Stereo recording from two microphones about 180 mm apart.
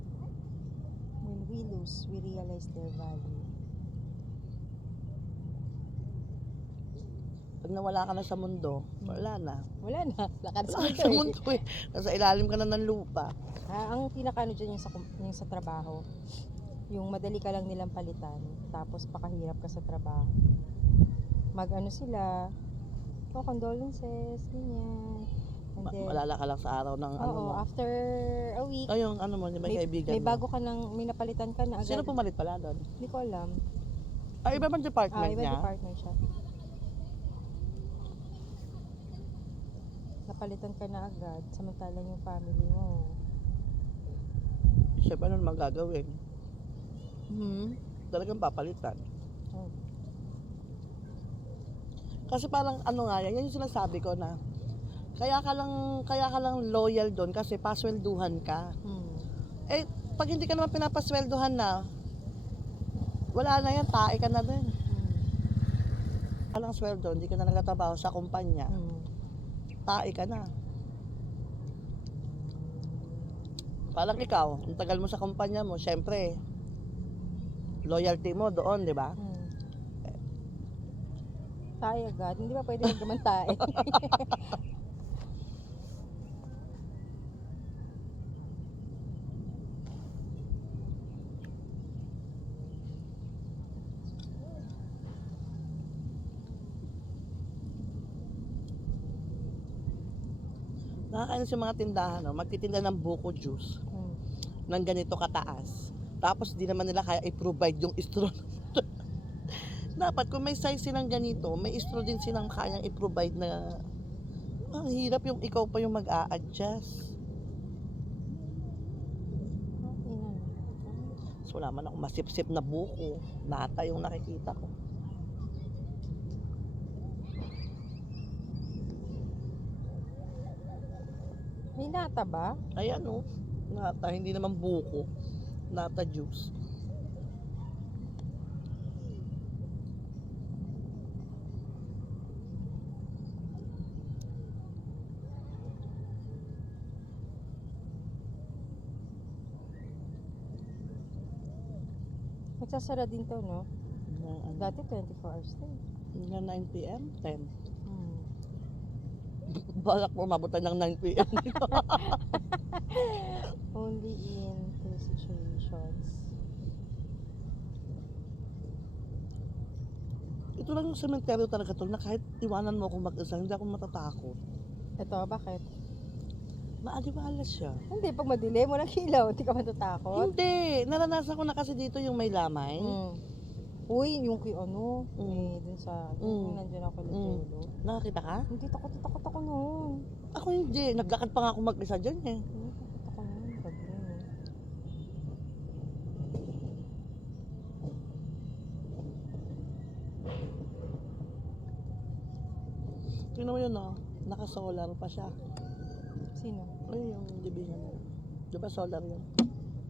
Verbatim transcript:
When we lose, we realize their value. Pag nawala ka na sa mundo, wala na. Wala na. Lakad sa mundo, sa mundo eh. Nasa ilalim ka na ng lupa. Ah, ang pinakano dyan yung sa, yung sa trabaho. Yung madali ka lang nilang palitan. Tapos pakahirap ka sa trabaho. Mag-ano sila. Oh, condolences. Ganyan. And then, malala ka lang sa araw ng oo, ano mo. After a week. Oh, yung ano mo, may, may kaibigan may mo. May bago ka nang, may napalitan ka na agad. Sino pumalit pala doon? Hindi ko alam. Ah, iba bang department ah, iba niya? Iba department siya. Napalitan ka na agad, samantalang yung family mo. Siya ba nun magagawin? Hmm. Talagang papalitan. Oh. Kasi parang ano nga yan, yan yung sinasabi ko na kaya ka lang, kaya ka lang loyal doon kasi paswelduhan ka. Hmm. Eh, pag hindi ka naman pinapaswelduhan na, wala na yan, tae ka na din. Hmm. Walang sweldo, hindi ka na nagtatrabaho sa kumpanya. Hmm. Tae ka na. Parang ikaw, ang tagal mo sa kumpanya mo, syempre, loyalty mo doon, di ba? Hmm. Tae agad, hindi ba pwede naman tae? Nakakainis yung mga tindahan, no? Magtitinda ng buko juice hmm. ng ganito kataas. Tapos di naman nila kaya i-provide yung straw. Dapat kung may size silang ganito, may straw din silang kayang i-provide na ang hirap yung ikaw pa yung mag-a-adjust. So wala man akong masip-sip na buko. Nata yung nakikita ko. May nata ba? Ayan o. Nata, hindi naman buko. Nata juice. Magsasara din to, no? Na, ano? Dati twenty-four hours din. Hanggang nine p m, ten. Hmm. Balak mo mabutan ng nine p m Only in two situations. Ito lang yung sementeryo talaga to na kahit iwanan mo akong mag-isa, hindi ako matatakot. Ito, bakit? Maaliwalas siya. Hindi, pag madilim mo ng ilaw, hindi ka matatakot? Hindi, naranasan ko na kasi dito yung may lamay. Mm. Uy, yung kay ano, mm. eh, dun sa, mm. yung nandiyan ako kay Lolo. Mm. Nakakita ka? Hindi, takot-takot ako noon. Ako hindi, naglakad pa nga ako mag-isa dyan eh. Hindi, takot ako noon, sabi yun eh. Tingnan mo yun oh, naka-solar pa siya. Sino? Ay, yung libingan mo. Di ba solar yun?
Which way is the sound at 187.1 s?
5° right (ahead or behind).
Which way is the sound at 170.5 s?
10° right (ahead or behind).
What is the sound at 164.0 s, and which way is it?
Music, 10° right (ahead or behind).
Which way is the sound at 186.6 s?
10° left (ahead or behind).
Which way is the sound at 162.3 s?
10° left (ahead or behind).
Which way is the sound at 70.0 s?
10° right (ahead or behind).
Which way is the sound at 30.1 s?
5° left (ahead or behind).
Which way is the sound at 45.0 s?
10° right (ahead or behind).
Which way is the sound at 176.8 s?
5° right (ahead or behind).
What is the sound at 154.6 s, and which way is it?
Speech, 10° left (ahead or behind).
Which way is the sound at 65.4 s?
70° left (ahead or behind).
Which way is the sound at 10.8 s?
10° right (ahead or behind).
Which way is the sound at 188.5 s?
5° left (ahead or behind).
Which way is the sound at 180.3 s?
10° right (ahead or behind).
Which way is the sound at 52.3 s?
5° right (ahead or behind).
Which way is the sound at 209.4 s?
10° left (ahead or behind).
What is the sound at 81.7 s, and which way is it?
Speech, 10° left (ahead or behind).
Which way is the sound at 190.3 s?
5° right (ahead or behind).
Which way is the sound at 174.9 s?
10° left (ahead or behind).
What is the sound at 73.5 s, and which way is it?
A man's voice, 10° right (ahead or behind).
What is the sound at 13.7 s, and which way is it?
Speech, 10° left (ahead or behind).